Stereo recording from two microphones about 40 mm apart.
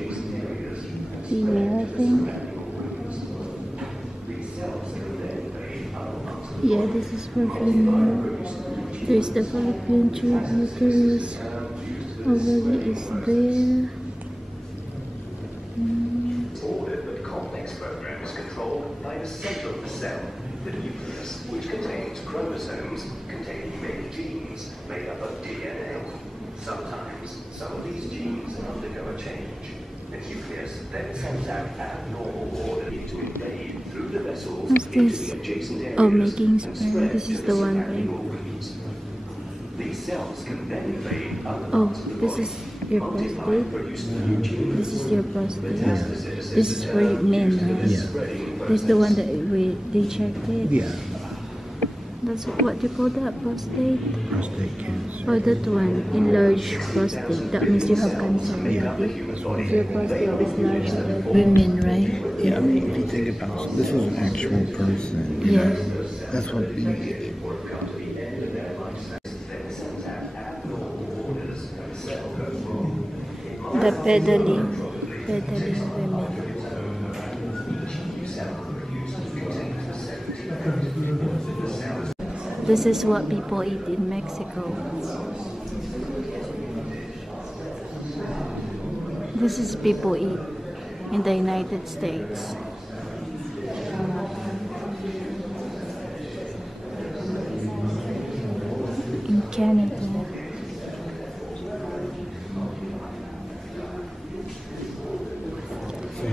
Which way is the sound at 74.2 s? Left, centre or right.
Centre.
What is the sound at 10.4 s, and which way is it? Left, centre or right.
A woman's voice, right.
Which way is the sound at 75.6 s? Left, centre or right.
Centre.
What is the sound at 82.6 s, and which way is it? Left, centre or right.
A woman's voice, centre.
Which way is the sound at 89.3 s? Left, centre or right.
Centre.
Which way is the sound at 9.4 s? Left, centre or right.
Centre.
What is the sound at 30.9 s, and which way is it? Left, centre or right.
A man's voice, centre.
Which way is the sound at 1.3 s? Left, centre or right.
Centre.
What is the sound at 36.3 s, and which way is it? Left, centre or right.
Speech, right.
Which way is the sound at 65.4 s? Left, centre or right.
Centre.